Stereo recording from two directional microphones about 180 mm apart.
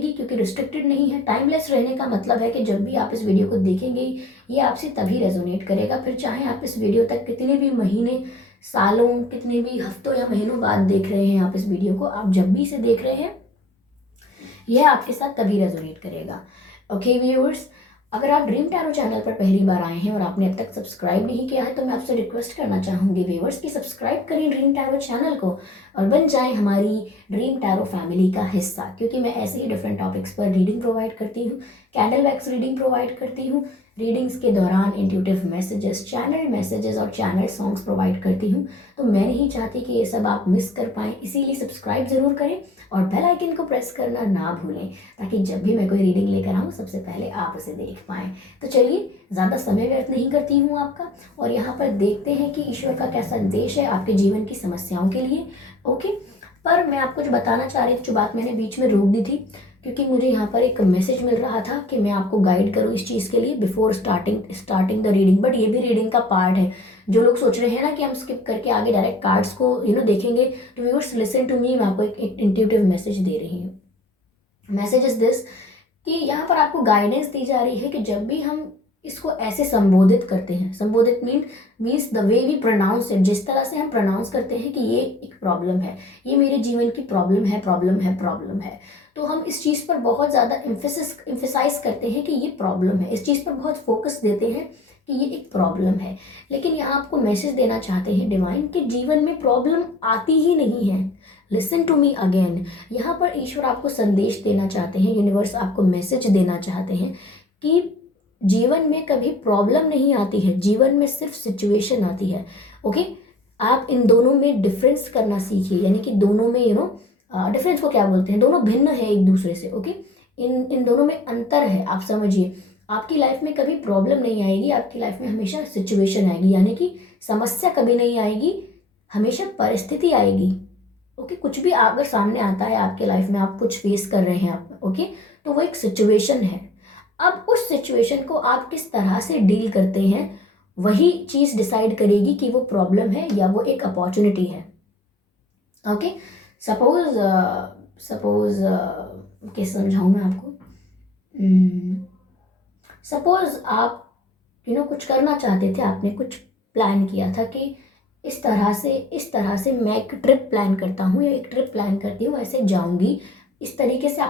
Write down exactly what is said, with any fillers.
क्योंकि रिस्ट्रिक्टेड नहीं है। टाइमलेस रहने का मतलब है कि जब भी आप इस वीडियो को देखेंगे ये आपसे तभी रेजोनेट करेगा, फिर चाहे आप इस वीडियो तक कितने भी महीने, सालों, कितने भी हफ्तों या महीनों बाद देख रहे हैं आप इस वीडियो को, आप जब भी इसे देख रहे हैं यह आपके साथ तभी रेजोनेट करेगा। ओके व्यूअर्स, अगर आप ड्रीम टैरो चैनल पर पहली बार आए हैं और आपने अब तक सब्सक्राइब नहीं किया है तो मैं आपसे रिक्वेस्ट करना चाहूँगी व्यूअर्स कि सब्सक्राइब करें ड्रीम टैरो चैनल को और बन जाएं हमारी ड्रीम टैरो फैमिली का हिस्सा, क्योंकि मैं ऐसे ही डिफरेंट टॉपिक्स पर रीडिंग प्रोवाइड करती हूँ, कैंडल वैक्स रीडिंग प्रोवाइड करती हूँ, रीडिंग्स के दौरान इंट्यूटिव मैसेजेस, चैनल मैसेजेस और चैनल सॉन्ग्स प्रोवाइड करती हूँ। तो मैं नहीं चाहती कि ये सब आप मिस कर पाएँ, इसीलिए सब्सक्राइब ज़रूर करें और बेल आइकन को प्रेस करना ना भूलें ताकि जब भी मैं कोई रीडिंग लेकर आऊँ सबसे पहले आप उसे देख पाएँ। तो चलिए ज़्यादा समय व्यर्थ नहीं करती हूँ आपका और यहाँ पर देखते हैं कि ईश्वर का क्या संदेश है आपके जीवन की समस्याओं के लिए। ओके, पर मैं आपको जो बताना चाह रही थी, जो बात मैंने बीच में रोक दी थी, क्योंकि मुझे यहाँ पर एक मैसेज मिल रहा था कि मैं आपको गाइड करूँ इस चीज़ के लिए before starting starting the reading, but ये भी रीडिंग का पार्ट है। जो लोग सोच रहे हैं ना कि हम स्किप करके आगे डायरेक्ट कार्ड्स को यू नो देखेंगे, तो व्यूअर्स लिसन टू मी, मैं आपको एक इंट्यूटिव मैसेज दे रही हूँ। मैसेज इज दिस कि यहाँ पर आपको गाइडेंस दी जा रही है कि जब भी हम इसको ऐसे संबोधित करते हैं, संबोधित mean means the way we pronounce it, जिस तरह से हम प्रोनाउंस करते हैं कि ये एक प्रॉब्लम है, ये मेरे जीवन की प्रॉब्लम है, प्रॉब्लम है, प्रॉब्लम है, तो हम इस चीज़ पर बहुत ज़्यादा एम्फेसिस एम्फेसाइज करते हैं कि ये प्रॉब्लम है, इस चीज़ पर बहुत फोकस देते हैं कि ये एक प्रॉब्लम है। लेकिन यहाँ आपको मैसेज देना चाहते हैं डिवाइन कि जीवन में प्रॉब्लम आती ही नहीं है। लिसन टू मी अगेन, यहाँ पर ईश्वर आपको संदेश देना चाहते हैं, यूनिवर्स आपको मैसेज देना चाहते हैं कि जीवन में कभी प्रॉब्लम नहीं आती है, जीवन में सिर्फ सिचुएशन आती है। ओके, आप इन दोनों में डिफरेंस करना सीखिए, यानी कि दोनों में यू नो डिफरेंस को क्या बोलते हैं, दोनों भिन्न है एक दूसरे से। ओके, इन इन दोनों में अंतर है, आप समझिए। आपकी लाइफ में कभी प्रॉब्लम नहीं आएगी, आपकी लाइफ में हमेशा सिचुएशन आएगी, यानी कि समस्या कभी नहीं आएगी, हमेशा परिस्थिति आएगी। ओके, कुछ भी अगर सामने आता है आपके लाइफ में, आप कुछ फेस कर रहे हैं आप, ओके, तो वो एक सिचुएशन है। अब उस सिचुएशन को आप किस तरह से डील करते हैं वही चीज़ डिसाइड करेगी कि वो प्रॉब्लम है या वो एक अपॉर्चुनिटी है। ओके, सपोज सपोज कैसे समझाऊँ मैं आपको, सपोज hmm, आप यू नो कुछ करना चाहते थे, आपने कुछ प्लान किया था कि इस तरह से इस तरह से मैं एक ट्रिप प्लान करता हूँ या एक ट्रिप प्लान करती हूँ, ऐसे जाऊँगी, इस तरीके से आप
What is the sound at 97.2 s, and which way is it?
A woman's voice, 35° left (ahead or behind).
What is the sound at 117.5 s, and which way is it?
A woman's voice, 35° left (ahead or behind).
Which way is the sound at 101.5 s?
35° left (ahead or behind).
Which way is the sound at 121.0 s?
35° left (ahead or behind).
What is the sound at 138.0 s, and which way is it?
A woman's voice, 35° left (ahead or behind).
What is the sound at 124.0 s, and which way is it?
A woman's voice, 30° left (ahead or behind).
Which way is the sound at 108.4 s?
30° left (ahead or behind).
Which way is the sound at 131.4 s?
35° left (ahead or behind).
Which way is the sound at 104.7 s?
30° left (ahead or behind).